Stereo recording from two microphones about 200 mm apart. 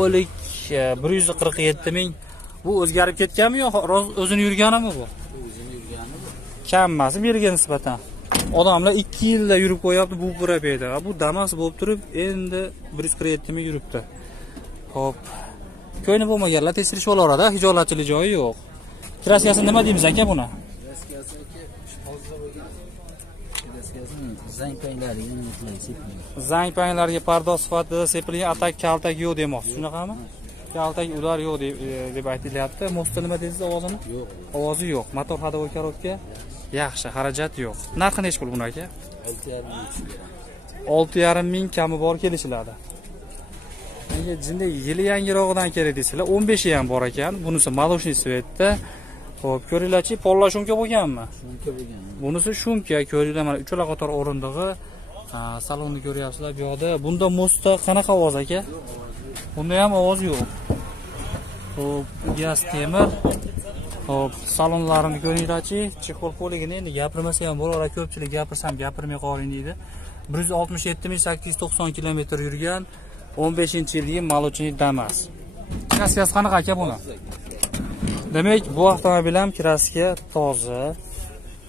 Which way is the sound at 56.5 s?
35° left (ahead or behind).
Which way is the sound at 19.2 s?
20° left (ahead or behind).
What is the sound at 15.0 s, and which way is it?
Speech, 5° left (ahead or behind).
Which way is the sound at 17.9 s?
35° left (ahead or behind).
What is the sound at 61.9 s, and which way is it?
Speech, 10° right (ahead or behind).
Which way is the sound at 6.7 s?
5° left (ahead or behind).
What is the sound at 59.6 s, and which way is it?
Speech, 10° right (ahead or behind).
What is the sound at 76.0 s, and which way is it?
Speech, 5° right (ahead or behind).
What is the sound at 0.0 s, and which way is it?
Speech, 5° left (ahead or behind).